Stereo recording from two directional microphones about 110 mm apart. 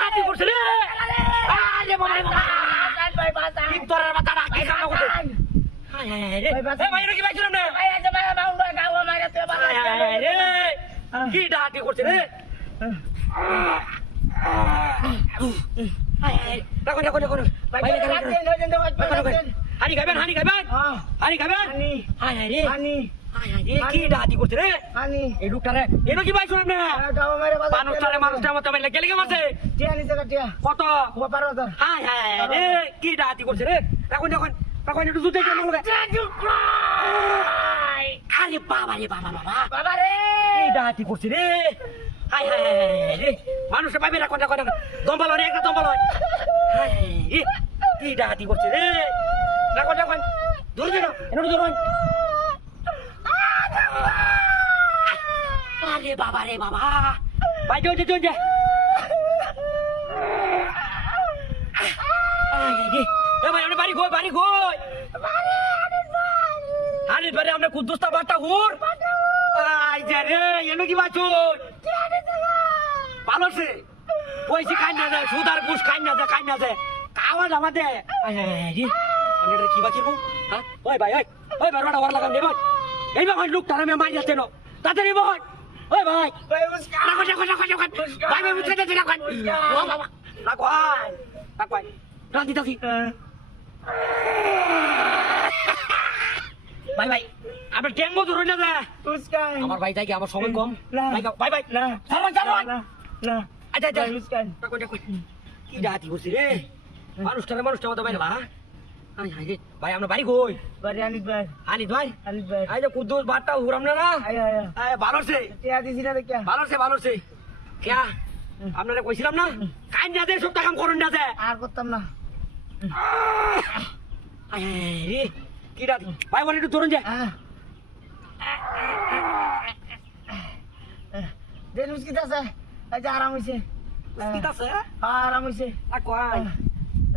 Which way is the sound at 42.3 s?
10° right (ahead or behind).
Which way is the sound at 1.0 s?
10° left (ahead or behind).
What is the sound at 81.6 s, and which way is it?
A man's voice, 50° left (ahead or behind).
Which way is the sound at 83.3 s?
10° right (ahead or behind).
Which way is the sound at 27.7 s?
5° right (ahead or behind).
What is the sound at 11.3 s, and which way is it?
A man's voice, 15° right (ahead or behind).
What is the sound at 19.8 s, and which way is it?
A man's voice, 5° right (ahead or behind).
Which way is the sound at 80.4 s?
15° right (ahead or behind).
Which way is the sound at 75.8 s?
10° right (ahead or behind).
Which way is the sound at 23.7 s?
10° right (ahead or behind).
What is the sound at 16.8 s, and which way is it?
A man's voice, 5° right (ahead or behind).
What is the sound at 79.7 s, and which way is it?
Speech, 40° left (ahead or behind).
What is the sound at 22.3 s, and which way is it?
A man's voice, 5° right (ahead or behind).